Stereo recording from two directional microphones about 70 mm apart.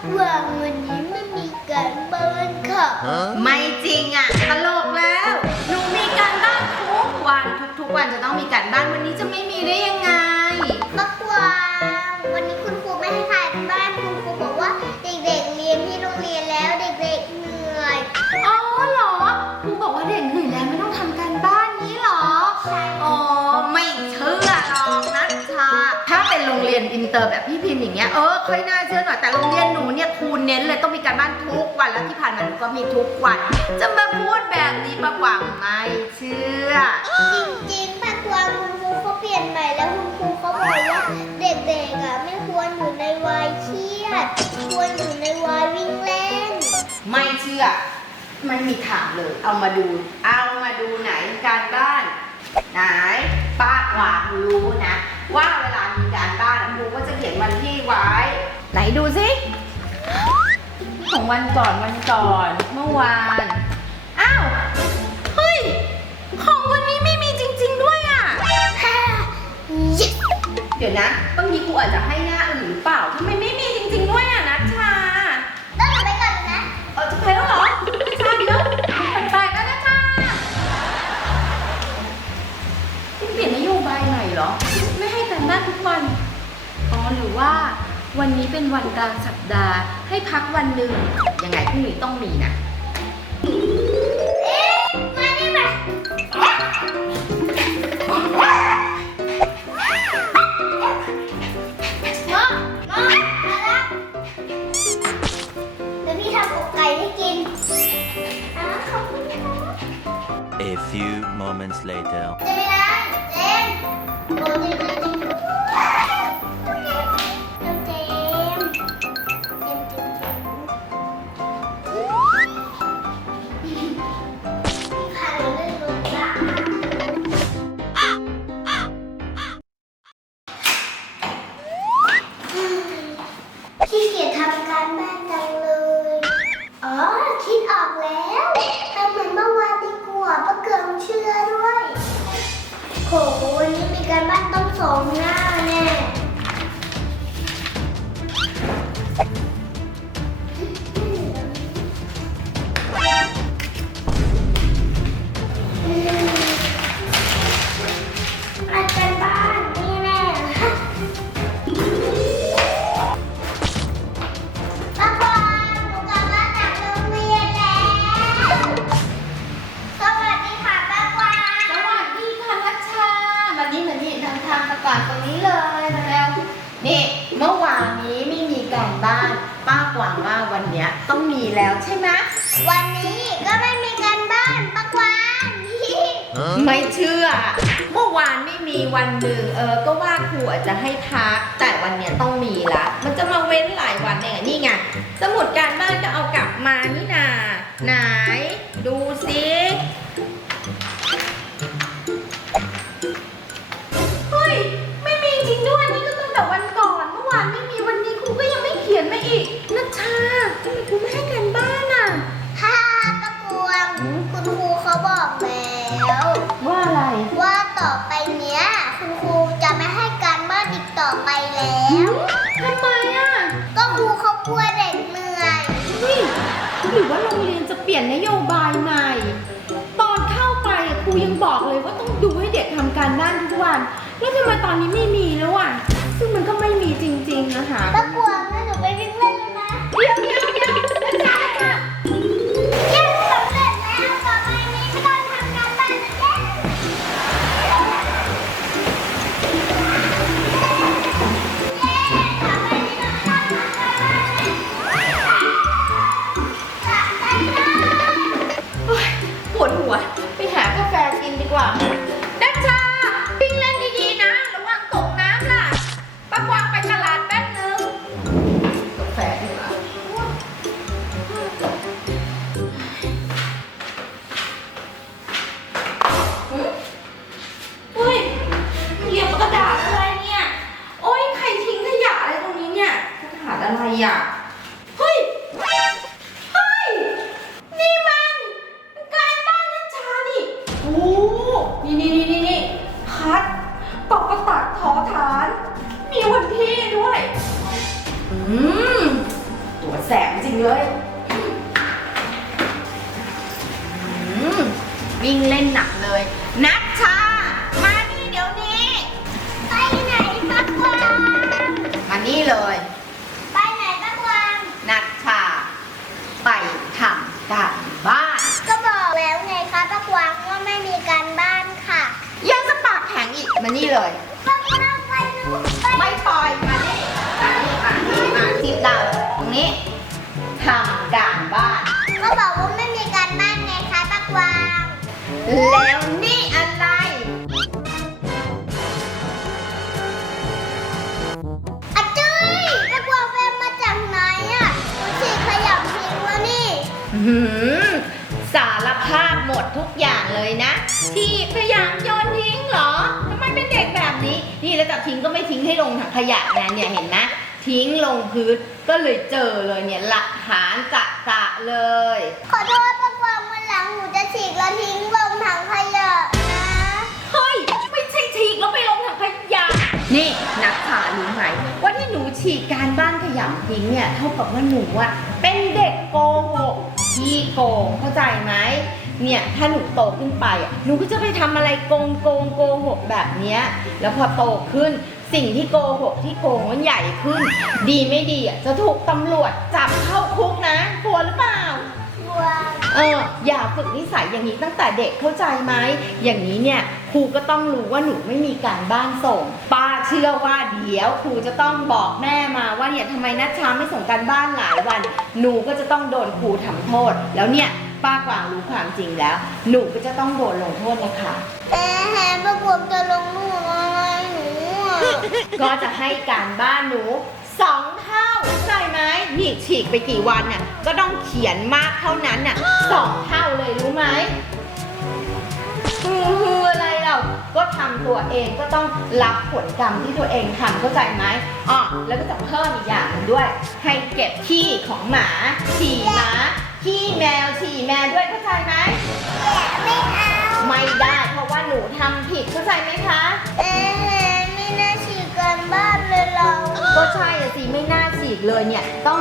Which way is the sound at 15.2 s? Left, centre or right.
Centre.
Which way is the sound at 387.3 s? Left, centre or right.
Centre.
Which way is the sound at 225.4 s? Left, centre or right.
Centre.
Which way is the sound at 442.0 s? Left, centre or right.
Left.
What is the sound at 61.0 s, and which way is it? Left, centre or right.
Speech, centre.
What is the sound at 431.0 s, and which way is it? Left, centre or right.
A child's voice, centre.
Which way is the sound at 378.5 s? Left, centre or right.
Left.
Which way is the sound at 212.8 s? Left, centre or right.
Centre.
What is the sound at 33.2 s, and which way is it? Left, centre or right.
Music, centre.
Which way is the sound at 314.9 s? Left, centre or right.
Centre.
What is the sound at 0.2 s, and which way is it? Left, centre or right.
Music, centre.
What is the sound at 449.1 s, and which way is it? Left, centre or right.
Music, left.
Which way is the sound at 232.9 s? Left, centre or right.
Centre.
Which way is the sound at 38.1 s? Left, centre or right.
Centre.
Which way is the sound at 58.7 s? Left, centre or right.
Left.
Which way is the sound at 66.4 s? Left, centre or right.
Centre.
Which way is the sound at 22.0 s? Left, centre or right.
Centre.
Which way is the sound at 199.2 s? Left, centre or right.
Centre.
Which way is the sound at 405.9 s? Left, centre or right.
Centre.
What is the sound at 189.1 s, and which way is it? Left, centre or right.
A woman's voice, centre.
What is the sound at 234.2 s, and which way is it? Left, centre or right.
A woman's voice, centre.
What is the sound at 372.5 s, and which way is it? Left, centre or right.
A woman's voice, centre.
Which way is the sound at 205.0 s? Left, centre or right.
Centre.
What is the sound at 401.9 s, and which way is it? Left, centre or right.
A woman's voice, centre.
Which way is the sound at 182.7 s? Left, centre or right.
Centre.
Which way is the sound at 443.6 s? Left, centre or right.
Centre.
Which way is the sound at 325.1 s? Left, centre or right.
Centre.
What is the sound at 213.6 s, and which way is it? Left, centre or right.
Cat, centre.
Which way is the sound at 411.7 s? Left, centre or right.
Centre.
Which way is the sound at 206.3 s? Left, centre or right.
Centre.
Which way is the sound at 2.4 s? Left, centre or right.
Centre.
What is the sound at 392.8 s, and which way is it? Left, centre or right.
Speech, centre.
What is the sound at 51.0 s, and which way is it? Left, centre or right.
Speech, centre.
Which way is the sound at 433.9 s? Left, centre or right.
Centre.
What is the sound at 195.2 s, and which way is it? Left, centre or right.
Music, centre.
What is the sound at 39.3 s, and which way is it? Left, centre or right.
Cat, centre.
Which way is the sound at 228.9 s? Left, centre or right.
Centre.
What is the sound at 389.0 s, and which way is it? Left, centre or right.
A woman's voice, centre.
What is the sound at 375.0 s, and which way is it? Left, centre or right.
A woman's voice, centre.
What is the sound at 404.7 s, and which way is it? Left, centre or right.
A woman's voice, centre.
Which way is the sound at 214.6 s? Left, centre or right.
Centre.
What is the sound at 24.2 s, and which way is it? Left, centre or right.
Speech, centre.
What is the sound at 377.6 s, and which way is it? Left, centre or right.
A woman's voice, centre.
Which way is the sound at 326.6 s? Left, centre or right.
Centre.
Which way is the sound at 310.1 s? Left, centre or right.
Centre.